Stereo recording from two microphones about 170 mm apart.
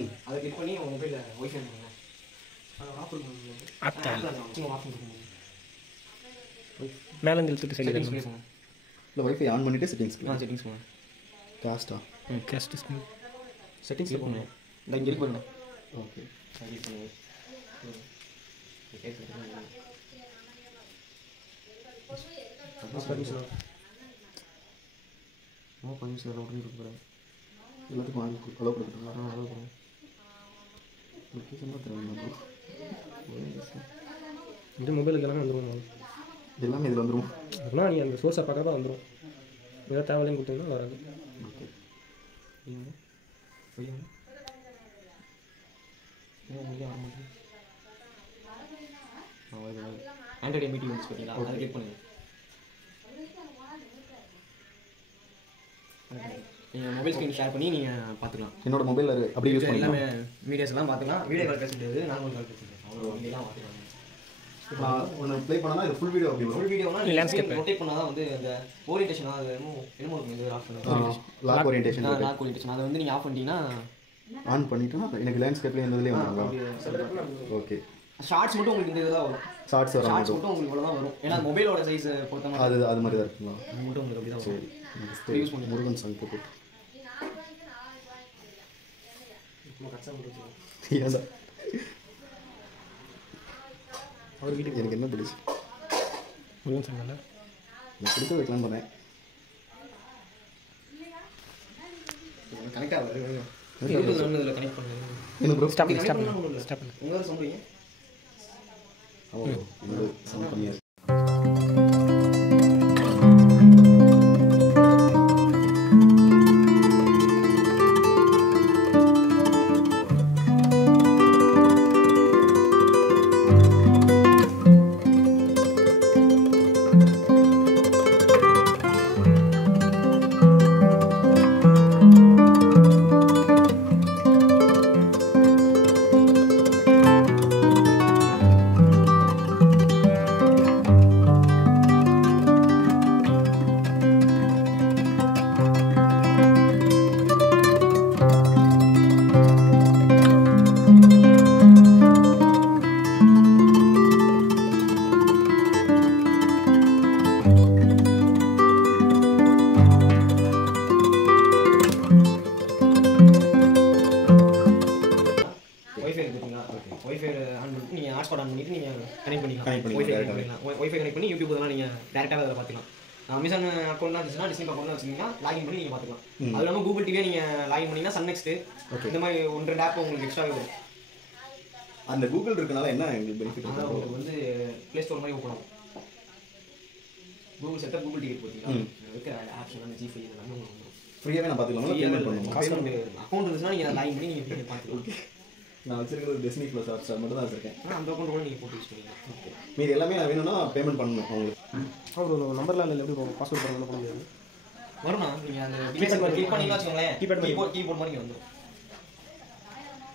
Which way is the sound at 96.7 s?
35° left (ahead or behind).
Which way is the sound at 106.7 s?
10° left (ahead or behind).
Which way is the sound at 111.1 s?
Centre (ahead or behind).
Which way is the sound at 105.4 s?
25° left (ahead or behind).